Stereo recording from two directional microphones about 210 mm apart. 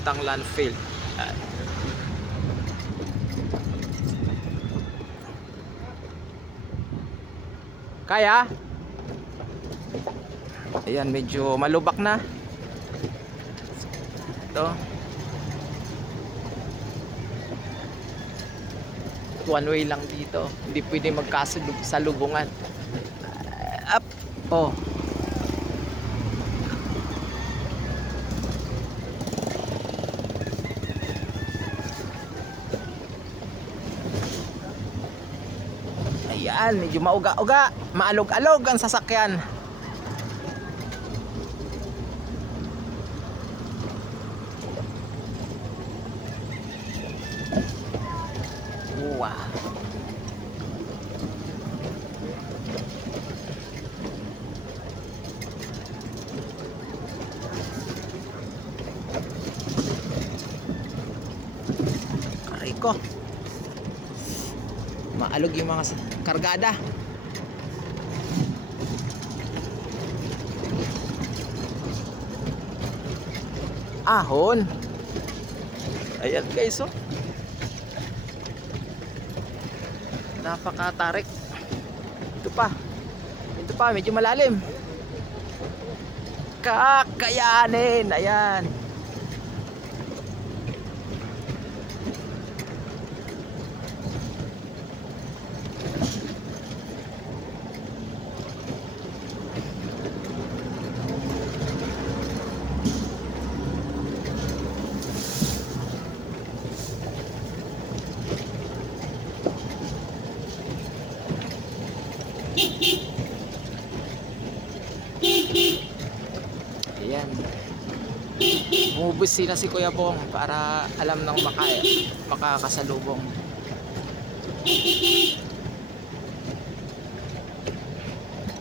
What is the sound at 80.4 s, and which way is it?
Speech, centre (ahead or behind).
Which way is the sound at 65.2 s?
35° left (ahead or behind).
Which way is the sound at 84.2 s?
15° right (ahead or behind).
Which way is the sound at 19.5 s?
Centre (ahead or behind).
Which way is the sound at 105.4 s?
25° right (ahead or behind).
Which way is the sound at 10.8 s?
10° right (ahead or behind).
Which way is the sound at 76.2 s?
5° left (ahead or behind).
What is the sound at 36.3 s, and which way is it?
Speech, 15° right (ahead or behind).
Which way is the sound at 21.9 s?
Centre (ahead or behind).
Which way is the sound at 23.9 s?
Centre (ahead or behind).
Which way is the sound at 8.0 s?
5° right (ahead or behind).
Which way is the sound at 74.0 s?
15° left (ahead or behind).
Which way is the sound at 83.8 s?
5° right (ahead or behind).